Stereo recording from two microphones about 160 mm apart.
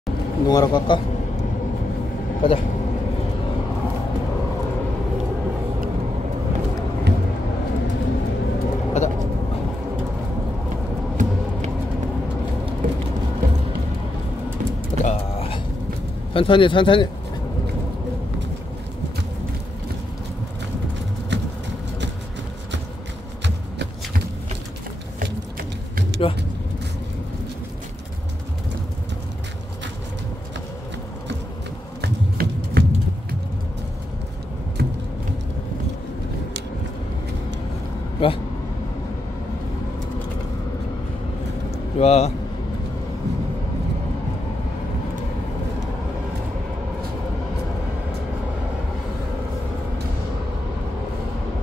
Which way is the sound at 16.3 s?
30° left (ahead or behind).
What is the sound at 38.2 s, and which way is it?
Speech, 35° left (ahead or behind).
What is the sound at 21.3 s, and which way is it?
Vehicle, 90° right.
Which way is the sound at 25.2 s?
65° right (ahead or behind).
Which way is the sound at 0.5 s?
25° left (ahead or behind).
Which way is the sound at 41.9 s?
40° left (ahead or behind).